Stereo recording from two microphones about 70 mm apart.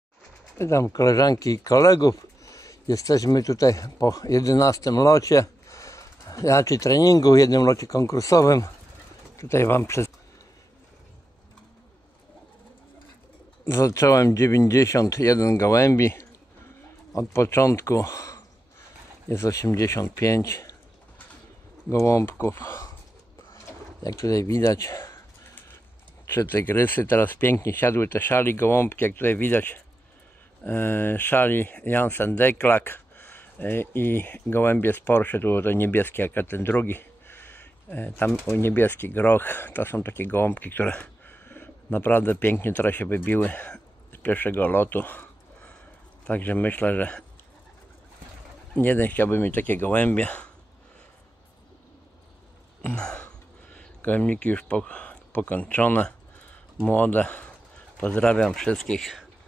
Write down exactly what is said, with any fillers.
Witam koleżanki i kolegów. Jesteśmy tutaj po jedenastym locie, znaczy treningu, jednym locie konkursowym. Tutaj wam przez... Zacząłem dziewięćdziesiąt jeden gołębi. Od początku jest osiemdziesiąt pięć gołąbków. Jak tutaj widać, trzy tygrysy. Teraz pięknie siadły te szali gołąbki. Jak tutaj widać, szali Jansen Deklak i gołębie z Porsche. Tu to niebieski, jak ten drugi. Tam niebieski groch. To są takie gołąbki, które naprawdę pięknie teraz się wybiły z pierwszego lotu. Także myślę, że jeden chciałby mieć takie gołębie. Gołębniki już po, pokończone, młode. Pozdrawiam wszystkich.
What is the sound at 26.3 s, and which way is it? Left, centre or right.
Speech, left.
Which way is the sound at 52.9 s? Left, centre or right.
Centre.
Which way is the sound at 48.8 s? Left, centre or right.
Left.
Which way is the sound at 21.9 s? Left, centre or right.
Left.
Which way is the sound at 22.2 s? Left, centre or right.
Left.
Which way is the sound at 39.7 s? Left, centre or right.
Left.